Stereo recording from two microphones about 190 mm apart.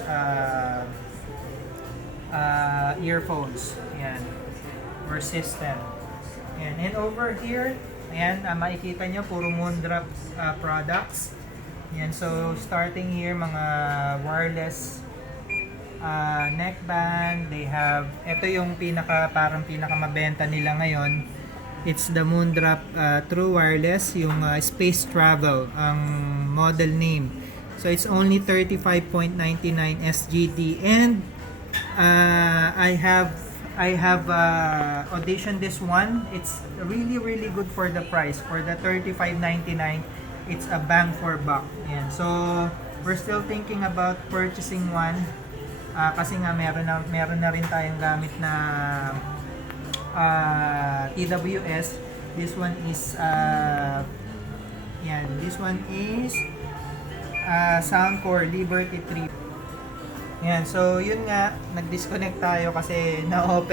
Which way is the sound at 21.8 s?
65° right (ahead or behind).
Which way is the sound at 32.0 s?
65° right (ahead or behind).